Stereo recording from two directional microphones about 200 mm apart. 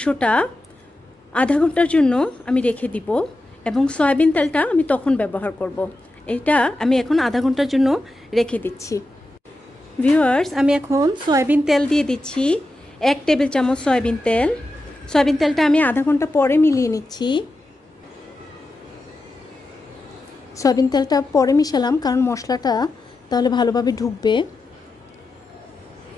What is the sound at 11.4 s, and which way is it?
A woman's voice, 5° right (ahead or behind).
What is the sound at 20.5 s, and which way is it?
A woman's voice, 20° left (ahead or behind).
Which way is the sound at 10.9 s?
20° right (ahead or behind).